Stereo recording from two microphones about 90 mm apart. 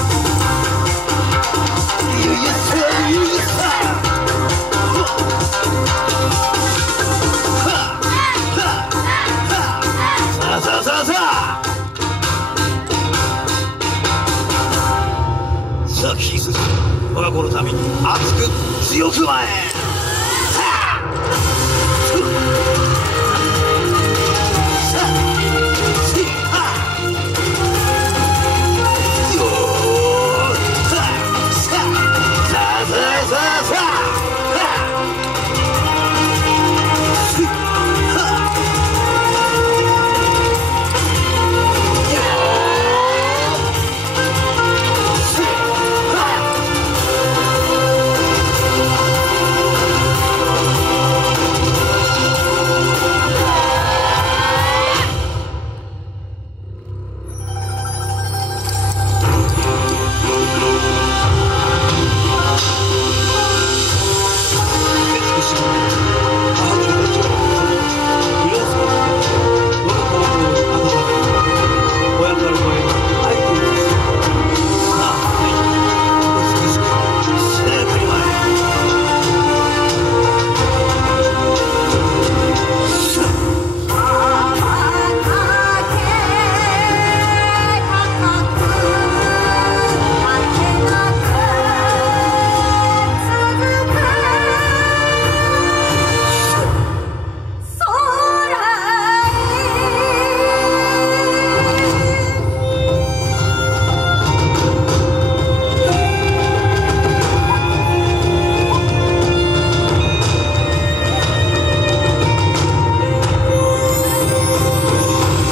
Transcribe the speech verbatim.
さあキス、我が子のために熱く強く舞え。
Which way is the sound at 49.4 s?
20° left (ahead or behind).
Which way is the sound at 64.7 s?
25° left (ahead or behind).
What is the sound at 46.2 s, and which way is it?
Music, 15° left (ahead or behind).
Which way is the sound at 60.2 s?
20° left (ahead or behind).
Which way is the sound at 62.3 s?
15° left (ahead or behind).